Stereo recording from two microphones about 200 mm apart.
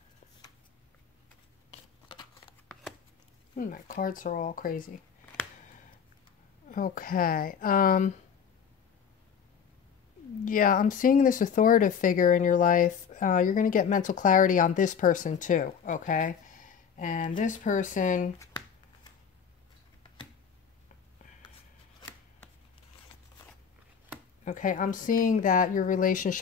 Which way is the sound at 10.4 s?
45° left (ahead or behind).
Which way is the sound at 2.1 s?
25° left (ahead or behind).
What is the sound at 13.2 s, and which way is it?
Speech, 40° left (ahead or behind).